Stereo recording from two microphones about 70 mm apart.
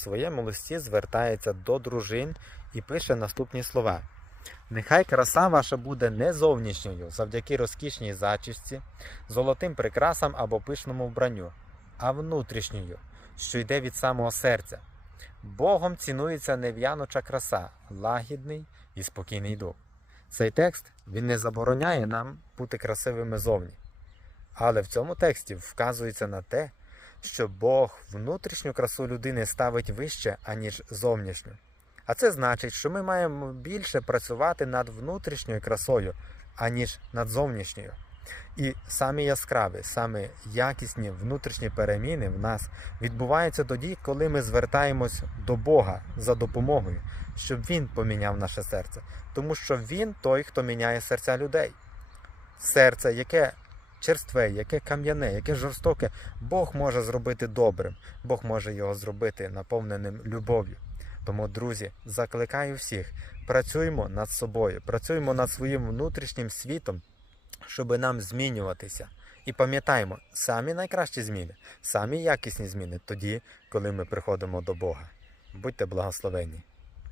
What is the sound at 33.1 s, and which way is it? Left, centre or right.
Speech, right.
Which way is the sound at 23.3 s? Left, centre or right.
Right.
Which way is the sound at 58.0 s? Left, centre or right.
Right.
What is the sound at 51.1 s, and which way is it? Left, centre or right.
Speech, right.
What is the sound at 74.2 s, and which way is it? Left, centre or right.
Speech, right.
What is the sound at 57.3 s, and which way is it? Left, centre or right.
Speech, right.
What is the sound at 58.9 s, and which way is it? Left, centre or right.
Speech, right.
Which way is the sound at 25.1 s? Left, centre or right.
Right.